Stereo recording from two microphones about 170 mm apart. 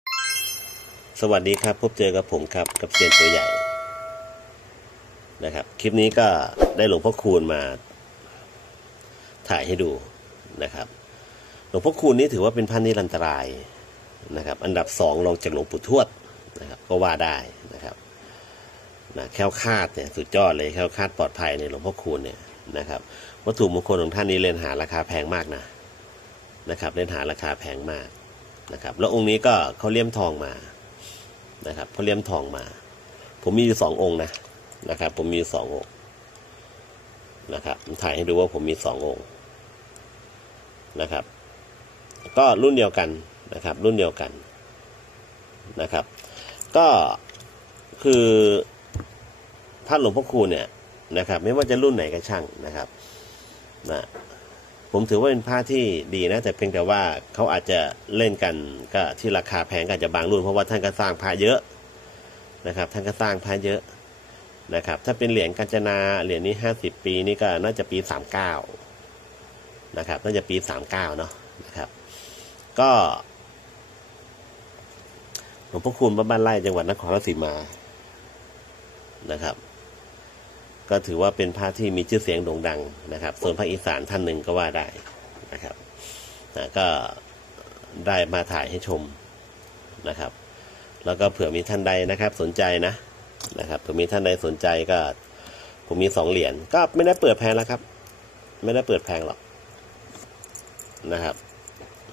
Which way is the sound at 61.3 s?
Centre (ahead or behind).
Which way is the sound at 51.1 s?
5° left (ahead or behind).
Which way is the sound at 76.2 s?
5° left (ahead or behind).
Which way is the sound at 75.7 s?
40° left (ahead or behind).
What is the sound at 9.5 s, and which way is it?
Speech, centre (ahead or behind).